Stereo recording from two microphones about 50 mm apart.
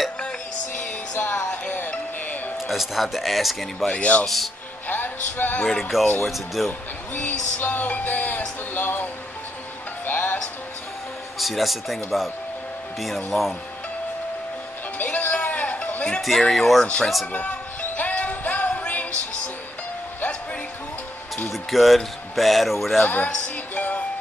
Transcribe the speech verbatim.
as to have to ask anybody else where to go, what to do. See, that's the thing about being alone. In theory or in principle. To the good, bad, or whatever.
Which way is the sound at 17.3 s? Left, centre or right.
Left.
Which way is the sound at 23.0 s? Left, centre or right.
Left.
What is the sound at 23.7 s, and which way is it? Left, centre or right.
Music, left.